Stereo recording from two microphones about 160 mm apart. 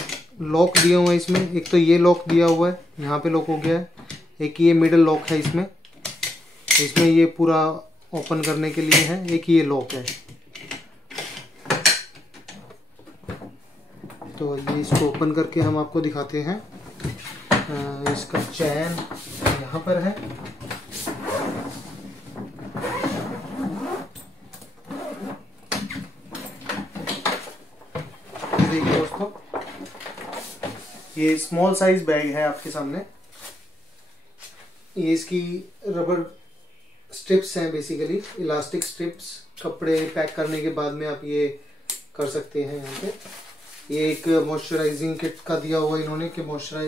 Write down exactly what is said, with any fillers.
Lock दिया हुआ है इसमें। एक तो ये लॉक दिया हुआ है, यहाँ पे लॉक हो गया है। एक ये मिडल लॉक है इसमें, इसमें ये पूरा ओपन करने के लिए है। एक ये लॉक है, तो ये इसको ओपन करके हम आपको दिखाते हैं। इसका चैन यहाँ पर है, देखिए दोस्तों, ये स्मॉल साइज बैग है आपके सामने। ये इसकी रबर स्ट्रिप्स हैं, बेसिकली इलास्टिक स्ट्रिप्स। कपड़े पैक करने के बाद में आप ये कर सकते हैं यहाँ पे। ये एक मॉइस्चराइजिंग किट का दिया हुआ इन्होंने कि मॉइस्चराइज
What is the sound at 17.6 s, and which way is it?
Speech, centre (ahead or behind).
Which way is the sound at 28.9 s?
Centre (ahead or behind).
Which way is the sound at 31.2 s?
15° left (ahead or behind).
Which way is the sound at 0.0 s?
Centre (ahead or behind).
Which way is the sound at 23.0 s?
Centre (ahead or behind).